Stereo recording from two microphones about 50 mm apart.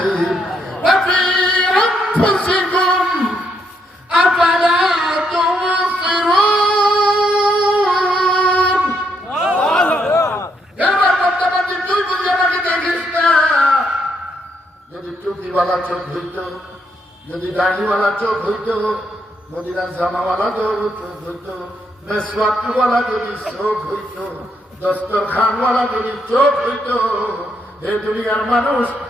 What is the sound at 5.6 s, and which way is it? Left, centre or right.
Music, right.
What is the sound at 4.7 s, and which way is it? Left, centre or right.
Singing, centre.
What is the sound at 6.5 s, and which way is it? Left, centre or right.
Singing, right.